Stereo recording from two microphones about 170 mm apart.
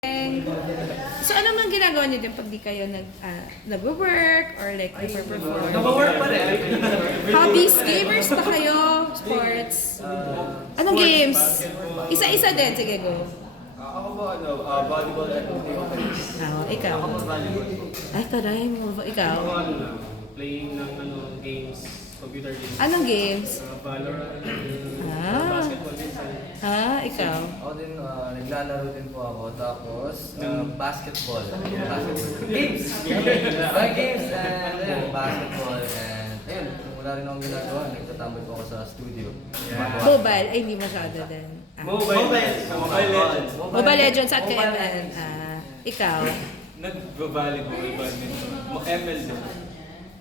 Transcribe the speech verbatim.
So ano man ginagawa niyo din pag di kayo nag uh, nag-work or like nag-perform? Nag-work pa rin. Hobbies, gamers ba kayo? Sports? Anong games? Isa-isa din, sige go. Ako ba ano, uh, volleyball at tennis. Ah, ikaw? Ako volleyball. Ay, taray mo. Ikaw? Ako ano lang, playing ng ano, games, computer games. Anong games? Uh, Valorant. Ah. Basketball din. Ah, ikaw? Ako din, uh, naglalaro din po ako. Tapos, uh, basketball. Yeah. Basketball. Games! uh, games and uh, basketball. And ayun, wala rin akong ginagawa. Nagtatambay po ako sa studio. Yeah. Mobile? Ay, hindi masyado din. Ah. Mobile. Mobile. Mobile Legends. Mobile Legends at K M L. Ah, ikaw? Nag-volleyball, badminton. M L din.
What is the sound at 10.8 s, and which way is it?
A woman's voice, 40° left (ahead or behind).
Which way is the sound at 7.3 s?
50° left (ahead or behind).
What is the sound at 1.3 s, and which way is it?
A woman's voice, 45° left (ahead or behind).